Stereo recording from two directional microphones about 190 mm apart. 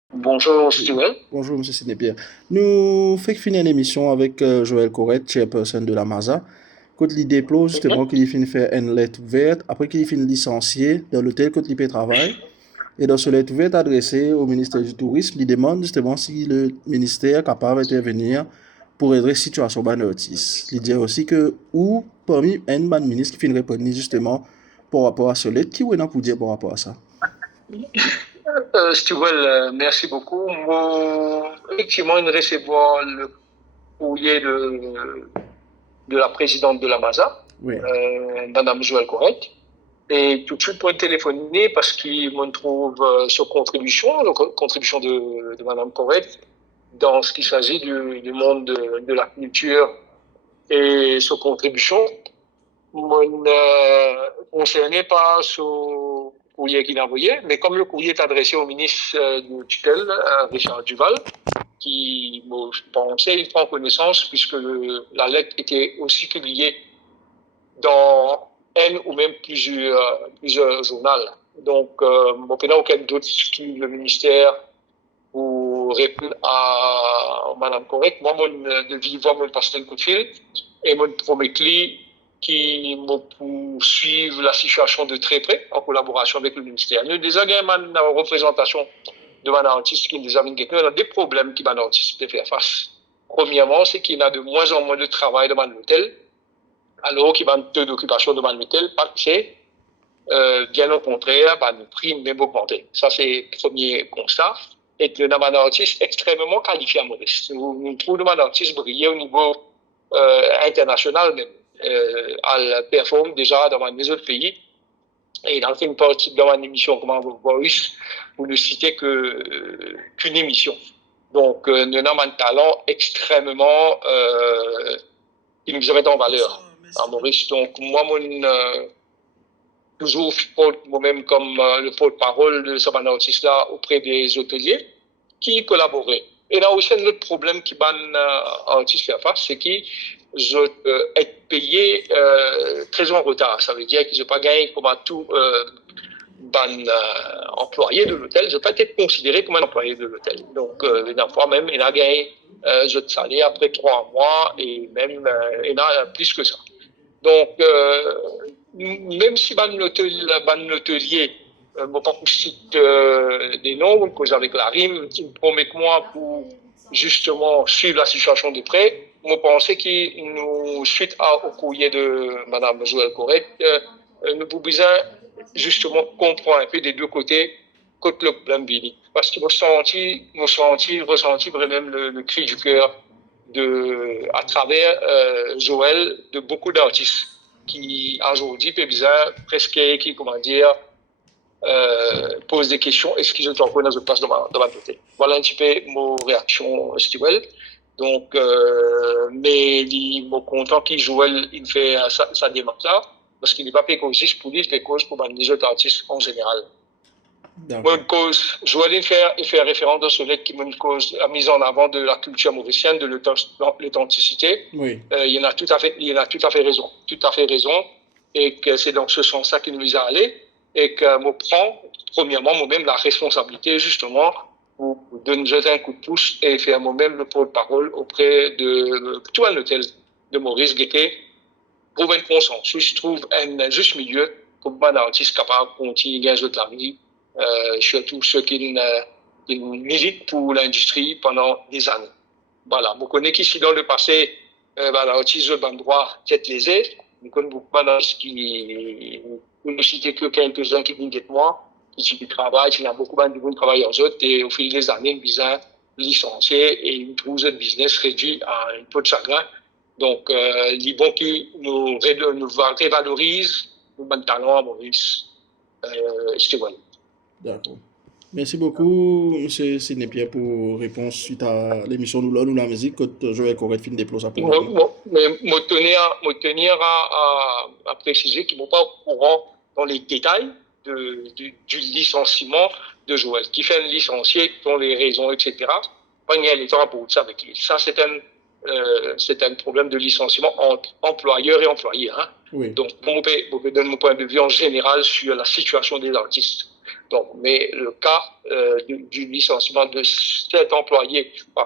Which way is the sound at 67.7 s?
30° right (ahead or behind).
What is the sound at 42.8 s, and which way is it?
A man's voice, 20° right (ahead or behind).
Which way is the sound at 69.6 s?
30° right (ahead or behind).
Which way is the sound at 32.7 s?
5° right (ahead or behind).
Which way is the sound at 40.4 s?
20° left (ahead or behind).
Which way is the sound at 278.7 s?
35° right (ahead or behind).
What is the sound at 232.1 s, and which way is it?
A man's voice, 30° right (ahead or behind).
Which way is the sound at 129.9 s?
35° right (ahead or behind).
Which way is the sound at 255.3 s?
30° right (ahead or behind).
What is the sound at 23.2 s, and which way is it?
Speech, 5° right (ahead or behind).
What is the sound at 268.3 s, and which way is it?
Speech, 45° right (ahead or behind).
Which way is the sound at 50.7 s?
10° right (ahead or behind).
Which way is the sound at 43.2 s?
45° right (ahead or behind).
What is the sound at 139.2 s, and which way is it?
Speech, 30° right (ahead or behind).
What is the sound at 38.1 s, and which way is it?
A man's voice, 10° left (ahead or behind).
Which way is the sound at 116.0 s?
30° right (ahead or behind).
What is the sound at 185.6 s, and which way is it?
Speech, 30° right (ahead or behind).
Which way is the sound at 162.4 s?
35° right (ahead or behind).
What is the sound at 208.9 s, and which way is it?
A man's voice, 30° right (ahead or behind).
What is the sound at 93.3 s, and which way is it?
A man's voice, 30° right (ahead or behind).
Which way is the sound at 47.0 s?
10° right (ahead or behind).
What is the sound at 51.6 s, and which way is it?
A man's voice, 35° right (ahead or behind).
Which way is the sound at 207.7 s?
35° right (ahead or behind).